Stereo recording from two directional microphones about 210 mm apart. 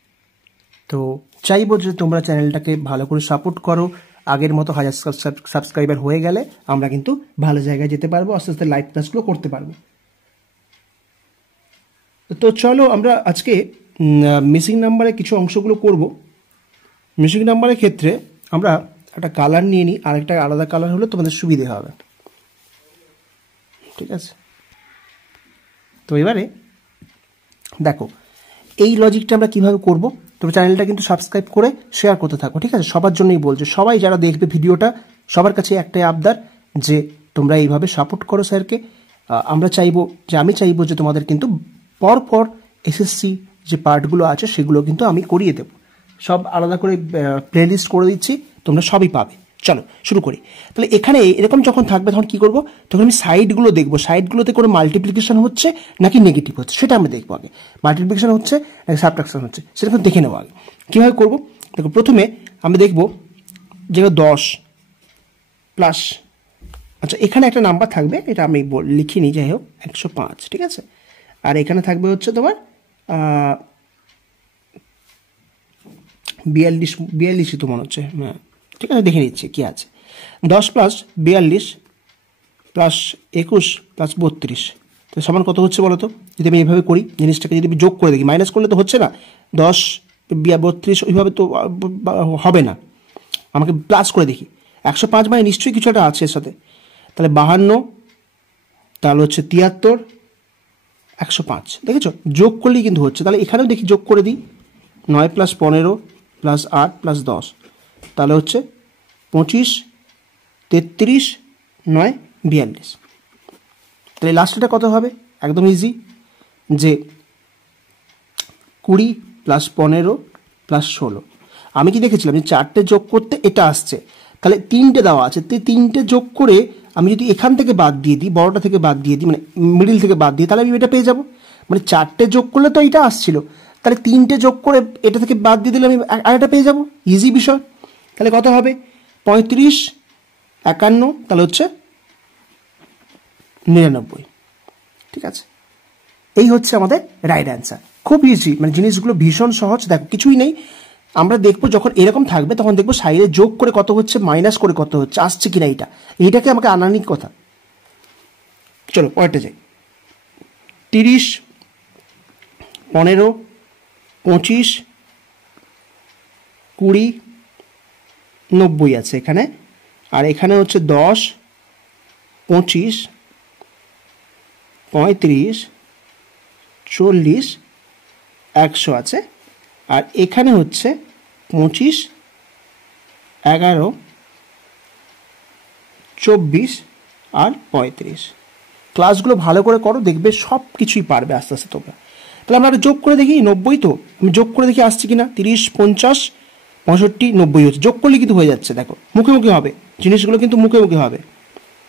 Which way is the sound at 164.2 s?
35° right (ahead or behind).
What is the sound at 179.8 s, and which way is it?
A man's voice, 30° right (ahead or behind).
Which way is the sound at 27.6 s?
15° right (ahead or behind).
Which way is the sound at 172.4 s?
35° right (ahead or behind).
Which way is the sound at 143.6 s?
25° right (ahead or behind).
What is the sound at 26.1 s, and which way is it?
Speech, centre (ahead or behind).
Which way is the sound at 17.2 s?
35° right (ahead or behind).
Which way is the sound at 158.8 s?
40° right (ahead or behind).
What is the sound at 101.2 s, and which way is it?
Speech, 30° right (ahead or behind).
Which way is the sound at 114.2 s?
20° right (ahead or behind).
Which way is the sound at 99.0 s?
30° right (ahead or behind).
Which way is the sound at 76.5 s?
50° right (ahead or behind).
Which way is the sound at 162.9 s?
50° right (ahead or behind).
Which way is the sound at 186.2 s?
40° right (ahead or behind).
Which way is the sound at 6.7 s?
30° right (ahead or behind).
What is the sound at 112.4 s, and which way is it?
Speech, 25° right (ahead or behind).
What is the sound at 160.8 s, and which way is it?
Speech, 35° right (ahead or behind).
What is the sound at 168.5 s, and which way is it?
Speech, 35° right (ahead or behind).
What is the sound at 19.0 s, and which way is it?
Speech, 30° right (ahead or behind).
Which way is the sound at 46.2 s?
5° left (ahead or behind).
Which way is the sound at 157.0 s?
20° right (ahead or behind).